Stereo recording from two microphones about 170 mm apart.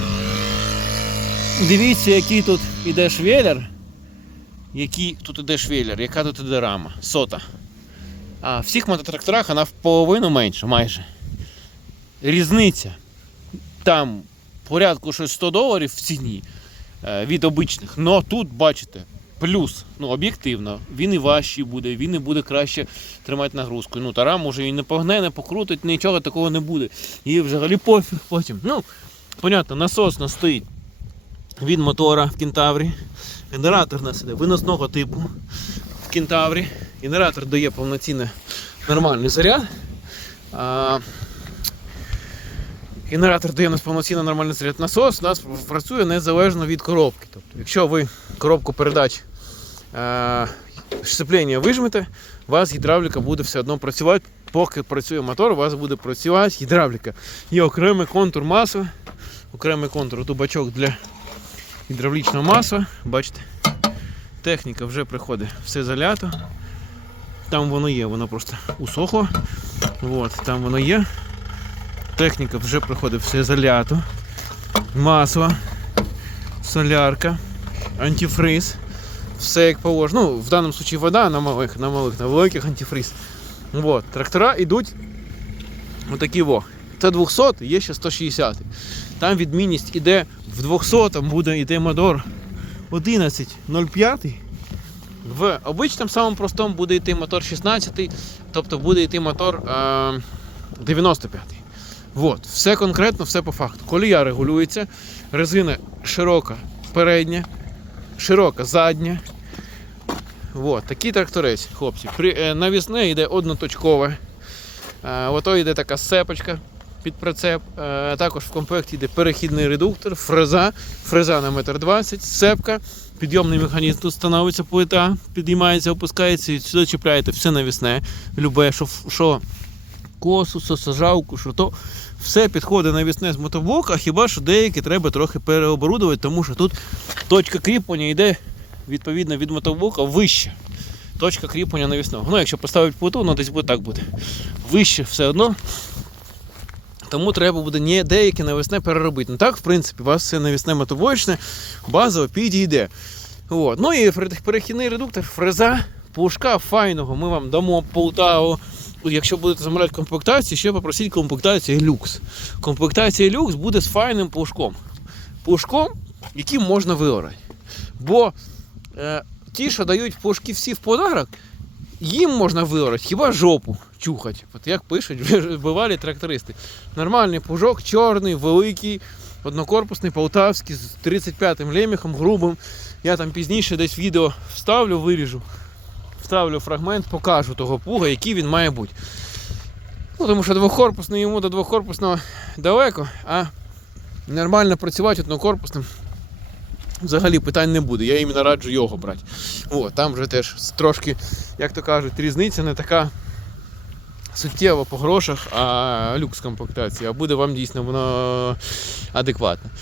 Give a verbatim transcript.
Дивіться, який тут іде швеллер. Який тут іде швеллер, яка тут іде рама, сота. А в всіх мототракторах вона в половину менше, майже. Різниця. Там порядку щось сто доларів в ціні від обичних. Но тут, бачите, плюс, ну об'єктивно, він і важчий буде, він і буде краще тримати нагрузку. Ну, та рама може і не погне, не покрутить, нічого такого не буде. І взагалі пофіг потім. Ну, понятно, насосно стоїть від мотора в Кентаврі. Генератор у нас іде виносного типу в Кентаврі. Генератор дає повноцінний нормальний заряд. А, генератор дає у нас повноцінний нормальний заряд. Насос у нас працює незалежно від коробки. Тобто, якщо ви коробку передач а, сцеплення вижмете, у вас гідравліка буде все одно працювати. Поки працює мотор, у вас буде працювати гідравліка. Є окремий контур масла, окремий контур, тут бачок для гідравлічного масла. Бачите, техніка вже приходить, все залято. Там воно є, воно просто усохло. От, там воно є. Техніка вже приходить, все залято. Масло, солярка, антифриз. Все як положено. Ну, в даному випадку вода на малих, на малих, на великих антифриз. От, трактора йдуть отакі во. Це двісті, є ще сто шістдесят. Там відмінність іде в двохсотому буде йде мотор одинадцять нуль п'ять. В обичному самому простому буде йти мотор шістнадцять, тобто буде йти мотор е, дев'яносто п'ять. От, все конкретно, все по факту. Колія регулюється, резина широка передня, широка задня. От, такий тракторець, хлопці. При, е, навісне йде одноточкове. Е, ото йде така сцепочка під прицеп. Е, також в комплекті йде перехідний редуктор, фреза, фреза на метр двадцять, сцепка, підйомний механізм, тут становиться плита, підіймається, опускається і сюди чіпляєте все навісне, любе, що, що косу, що сажалку, що то. Все підходить навісне з мотоблока, хіба що деякі треба трохи переоборудувати, тому що тут точка кріплення йде відповідно від мотоблока вище. Точка кріплення навісного. Ну, якщо поставити плиту, ну десь буде так буде. Вище все одно. Тому треба буде деякі навісне переробити. Ну так, в принципі, у вас все навісне мотоблочне, базово підійде. От. Ну і перехідний редуктор, фреза, плужка файного ми вам дамо Полтаву. Якщо будете замовляти комплектацію, ще попросіть комплектацію люкс. Комплектація люкс буде з файним плужком. Плужком, яким можна виорати. Бо е, ті, що дають плужки всі в подарок, їм можна виорати, хіба жопу чухати. От як пишуть бувалі трактористи. Нормальний плужок, чорний, великий, однокорпусний, полтавський, з тридцять п'ятим леміхом, грубим. Я там пізніше десь відео вставлю, виріжу. Вставлю фрагмент, покажу того плуга, який він має бути. Ну, тому що двохкорпусний йому до двохкорпусного далеко, а нормально працювати однокорпусним взагалі питань не буде. Я іменно раджу його брати. О, там вже теж трошки, як то кажуть, різниця не така суттєва по грошах, а люкс комплектація, а буде вам дійсно воно адекватно.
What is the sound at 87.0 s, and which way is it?
Speech, 15° left (ahead or behind).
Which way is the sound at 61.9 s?
5° right (ahead or behind).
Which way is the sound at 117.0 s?
Centre (ahead or behind).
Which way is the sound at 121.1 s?
15° left (ahead or behind).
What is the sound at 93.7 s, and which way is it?
Speech, 15° right (ahead or behind).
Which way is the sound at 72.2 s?
10° right (ahead or behind).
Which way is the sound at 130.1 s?
15° right (ahead or behind).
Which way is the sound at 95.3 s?
10° left (ahead or behind).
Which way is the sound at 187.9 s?
5° left (ahead or behind).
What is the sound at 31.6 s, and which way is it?
Speech, 5° left (ahead or behind).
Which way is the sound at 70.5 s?
10° right (ahead or behind).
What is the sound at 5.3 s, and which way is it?
Speech, centre (ahead or behind).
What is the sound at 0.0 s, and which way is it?
Vehicle, 40° right (ahead or behind).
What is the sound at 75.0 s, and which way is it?
Speech, 15° right (ahead or behind).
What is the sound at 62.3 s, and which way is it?
Speech, 15° right (ahead or behind).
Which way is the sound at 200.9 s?
10° left (ahead or behind).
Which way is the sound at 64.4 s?
5° left (ahead or behind).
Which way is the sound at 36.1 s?
Centre (ahead or behind).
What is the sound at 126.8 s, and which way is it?
Speech, 10° right (ahead or behind).